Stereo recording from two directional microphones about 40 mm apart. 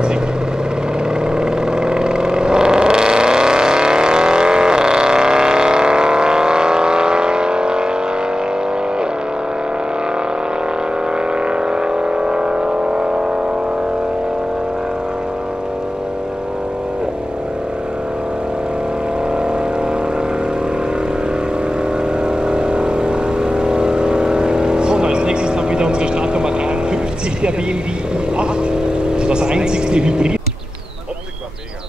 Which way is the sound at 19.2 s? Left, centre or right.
Right.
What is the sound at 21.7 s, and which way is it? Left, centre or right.
Vehicle, right.